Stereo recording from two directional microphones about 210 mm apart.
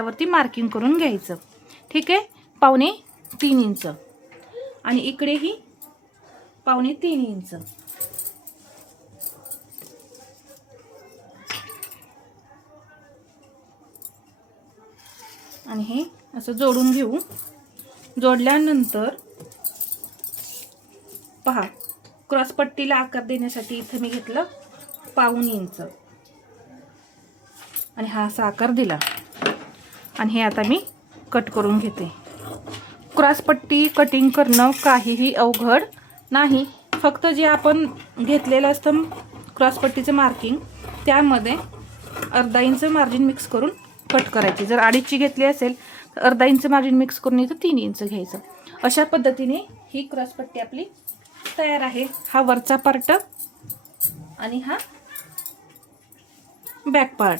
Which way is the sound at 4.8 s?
30° right (ahead or behind).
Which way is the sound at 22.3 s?
35° right (ahead or behind).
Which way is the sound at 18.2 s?
25° right (ahead or behind).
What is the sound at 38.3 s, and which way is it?
Speech, 30° right (ahead or behind).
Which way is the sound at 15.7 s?
25° right (ahead or behind).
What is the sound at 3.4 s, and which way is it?
A woman's voice, 10° right (ahead or behind).